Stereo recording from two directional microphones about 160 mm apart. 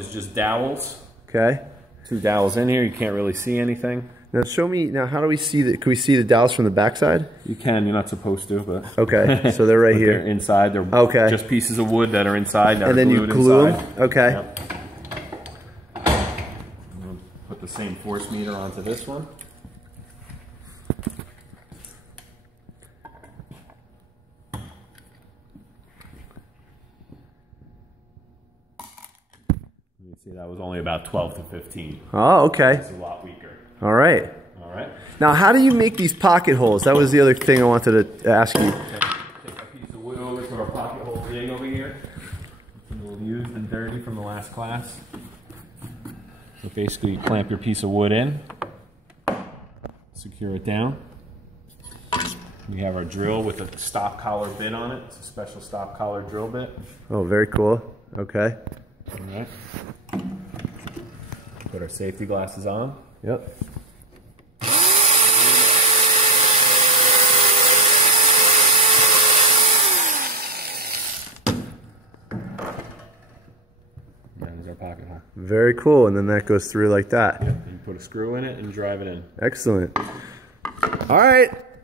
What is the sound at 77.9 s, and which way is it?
Speech, 70° right (ahead or behind).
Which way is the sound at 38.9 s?
10° right (ahead or behind).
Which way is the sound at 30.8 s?
10° right (ahead or behind).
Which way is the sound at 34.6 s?
10° right (ahead or behind).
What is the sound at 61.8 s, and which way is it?
Speech, 45° right (ahead or behind).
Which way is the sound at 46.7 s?
45° right (ahead or behind).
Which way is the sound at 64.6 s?
40° right (ahead or behind).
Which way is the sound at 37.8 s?
20° right (ahead or behind).